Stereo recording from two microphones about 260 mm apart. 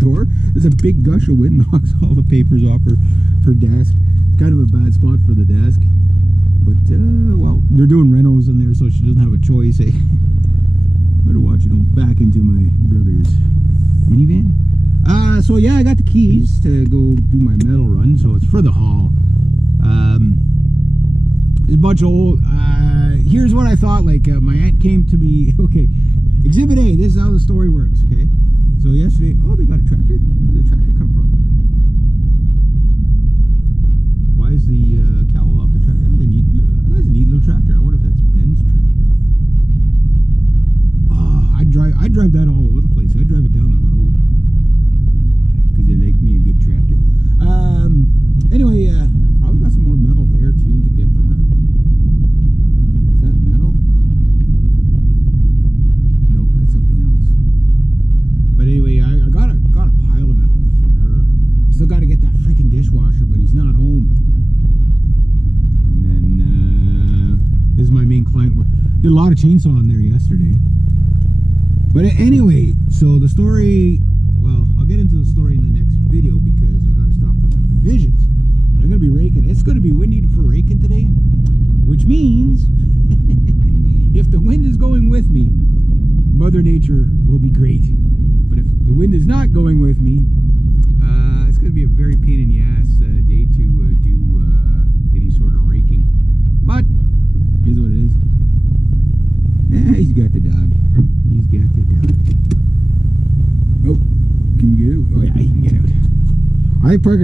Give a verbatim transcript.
door. There's a big gush of wind, knocks all the papers off her, her desk. Kind of a bad spot for the desk. But, uh, well, they're doing renos in there, so she doesn't have a choice, eh? Better watch it. Don't back into my brother's minivan. Uh, so, yeah, I got the keys to go do my metal run, so it's for the haul. Um, there's a bunch of old... Uh, here's what I thought, like, uh, my aunt came to me... Okay, Exhibit A, this is how the story works, okay? So yesterday... Oh, they got a tractor? Where did the tractor come from? Why is the uh, cowl off the tractor? That's a neat, that's a neat little tractor. I wonder if that's Ben's tractor. Oh, I drive I drive that all over the place. I drive it down the road. Because they like me a good tractor. Um, anyway, uh, probably got some more metal there too to get from her. Is that metal? No, that's something else. But anyway, I, I got, a, got a pile of metal from her. I still got to get that freaking dishwasher, but he's not home. And then, uh, this is my main client. Did a lot of chainsaw in there yesterday. But anyway, so the story, well, I'll get into the story in the next video because I got to stop for my provisions. But I'm going to be raking. It's going to be windy for raking today, which means if the wind is going with me, Mother Nature will be great. But if the wind is not going with me, uh, it's going to be a very pain in the ass uh, day to uh, do uh, any sort of raking. But here's what it is. Yeah, he's got the dog. He's got the dog. Oh, can you get out? Oh yeah, he can get out. I park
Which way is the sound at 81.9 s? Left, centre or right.
Right.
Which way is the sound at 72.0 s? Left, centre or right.
Right.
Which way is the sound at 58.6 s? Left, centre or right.
Right.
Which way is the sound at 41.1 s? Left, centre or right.
Right.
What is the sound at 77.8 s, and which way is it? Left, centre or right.
Rumble, right.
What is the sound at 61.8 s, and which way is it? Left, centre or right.
Vehicle, right.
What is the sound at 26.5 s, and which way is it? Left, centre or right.
Speech, right.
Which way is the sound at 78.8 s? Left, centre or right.
Right.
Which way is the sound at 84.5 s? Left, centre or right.
Right.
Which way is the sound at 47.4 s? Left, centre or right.
Right.